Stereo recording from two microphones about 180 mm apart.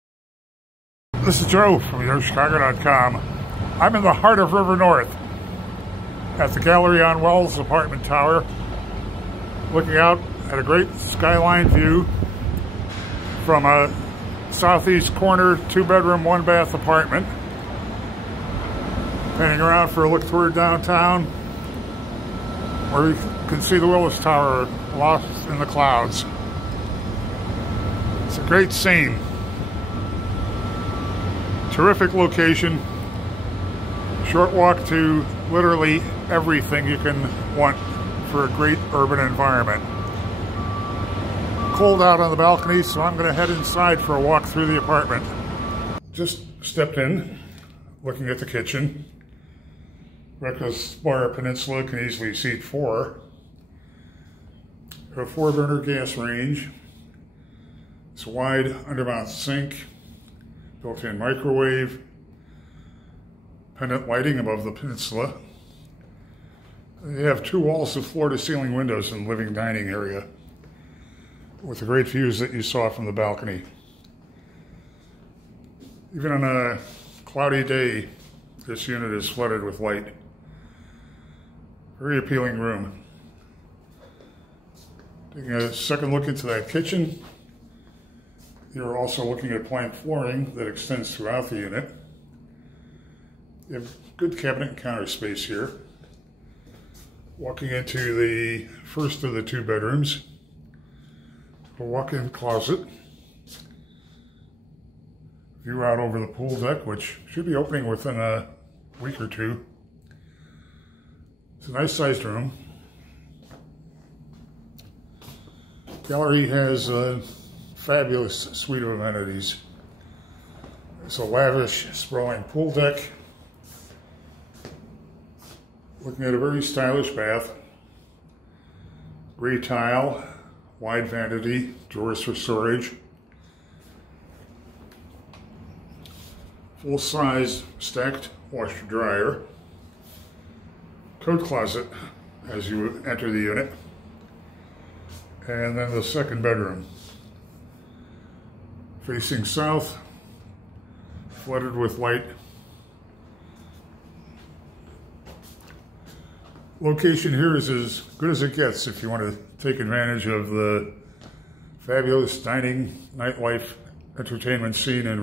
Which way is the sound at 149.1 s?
15° right (ahead or behind).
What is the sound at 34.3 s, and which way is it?
A man's voice, 5° right (ahead or behind).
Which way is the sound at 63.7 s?
Centre (ahead or behind).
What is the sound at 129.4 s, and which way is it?
Speech, 5° right (ahead or behind).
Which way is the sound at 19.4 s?
15° right (ahead or behind).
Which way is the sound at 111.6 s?
15° right (ahead or behind).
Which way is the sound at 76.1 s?
5° right (ahead or behind).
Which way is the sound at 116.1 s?
25° right (ahead or behind).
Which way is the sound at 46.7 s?
10° right (ahead or behind).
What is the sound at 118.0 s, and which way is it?
Speech, 20° right (ahead or behind).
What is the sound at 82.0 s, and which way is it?
Speech, 5° right (ahead or behind).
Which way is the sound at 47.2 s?
5° right (ahead or behind).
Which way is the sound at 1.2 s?
15° right (ahead or behind).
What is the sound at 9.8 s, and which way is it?
Speech, 10° right (ahead or behind).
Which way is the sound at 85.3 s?
Centre (ahead or behind).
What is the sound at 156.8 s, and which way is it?
A man's voice, 15° right (ahead or behind).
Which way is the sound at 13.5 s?
15° right (ahead or behind).